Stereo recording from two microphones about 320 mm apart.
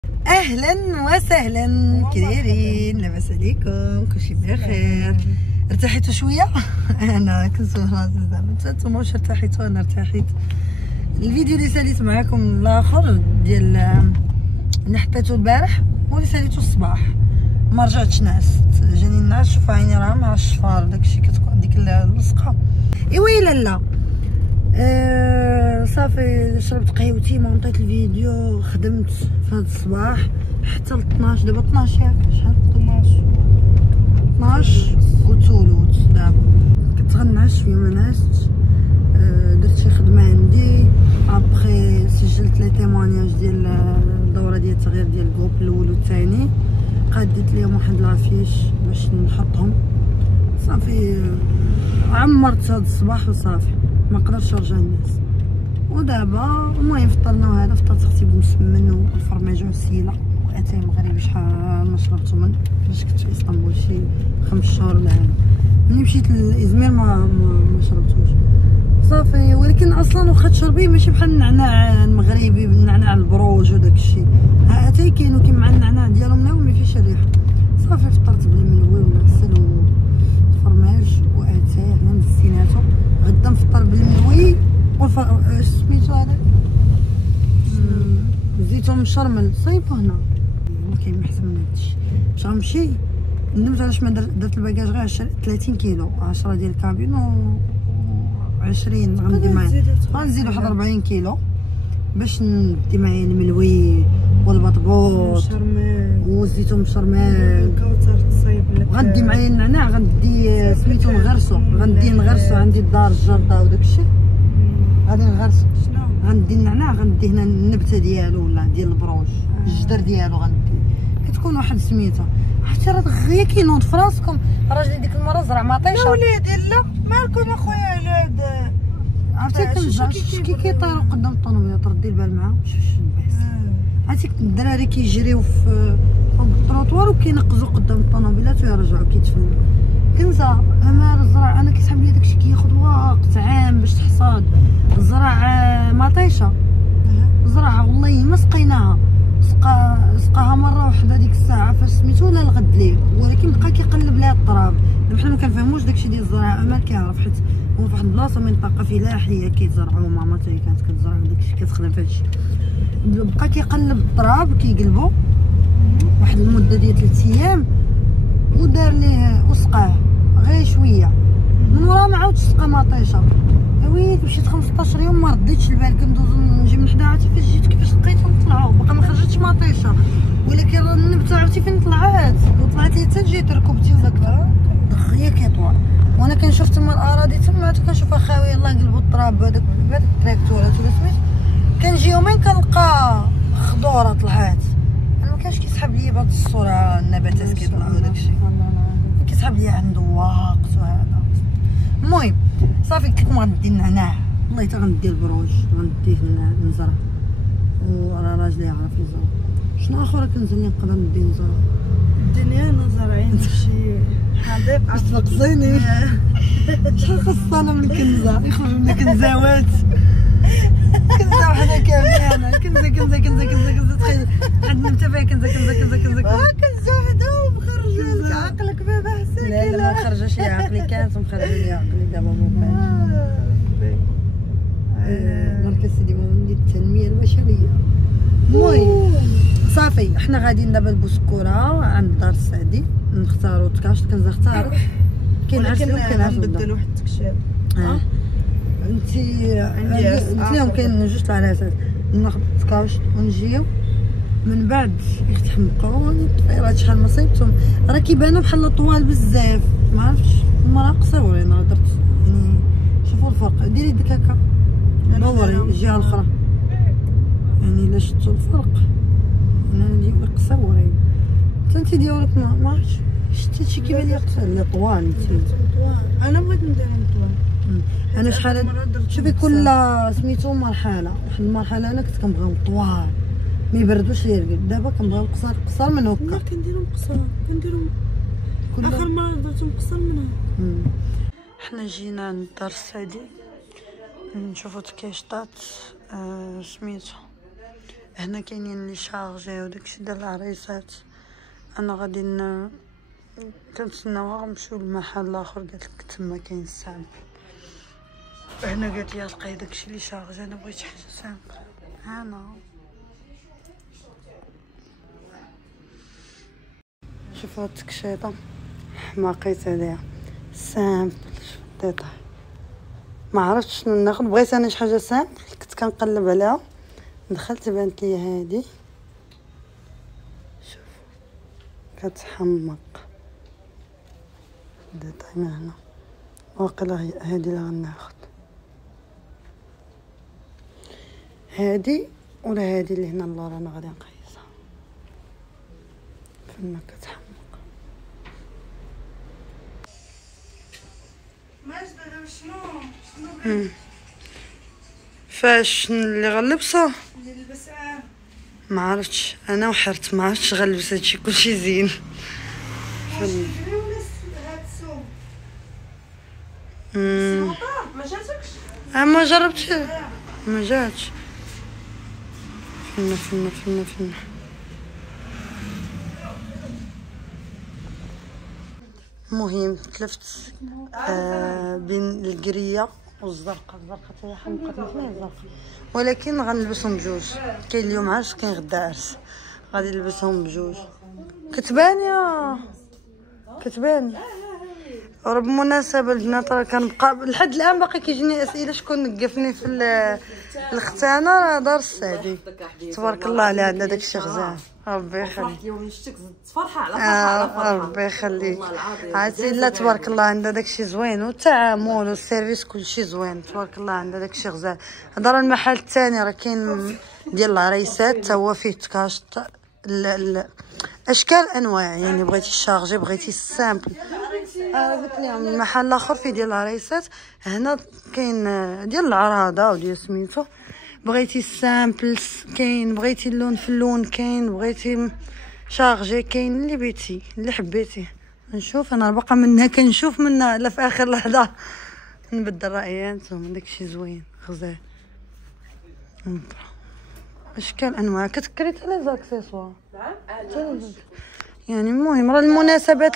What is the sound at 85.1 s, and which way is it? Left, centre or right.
Speech, centre.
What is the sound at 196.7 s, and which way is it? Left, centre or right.
Speech, centre.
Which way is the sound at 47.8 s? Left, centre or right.
Centre.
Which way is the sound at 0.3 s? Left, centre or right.
Centre.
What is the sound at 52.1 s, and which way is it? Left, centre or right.
Speech, centre.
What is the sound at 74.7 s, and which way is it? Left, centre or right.
Music, centre.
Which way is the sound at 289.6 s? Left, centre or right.
Left.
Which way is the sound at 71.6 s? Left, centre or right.
Centre.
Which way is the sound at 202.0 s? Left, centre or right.
Centre.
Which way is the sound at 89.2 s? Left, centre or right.
Centre.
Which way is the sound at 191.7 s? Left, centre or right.
Centre.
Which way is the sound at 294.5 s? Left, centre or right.
Centre.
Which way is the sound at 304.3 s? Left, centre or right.
Centre.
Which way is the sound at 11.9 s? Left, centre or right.
Centre.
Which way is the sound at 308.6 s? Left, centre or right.
Centre.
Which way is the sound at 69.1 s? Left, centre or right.
Centre.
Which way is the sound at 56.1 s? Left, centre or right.
Centre.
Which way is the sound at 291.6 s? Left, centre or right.
Centre.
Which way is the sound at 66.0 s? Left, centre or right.
Centre.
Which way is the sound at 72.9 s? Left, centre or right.
Centre.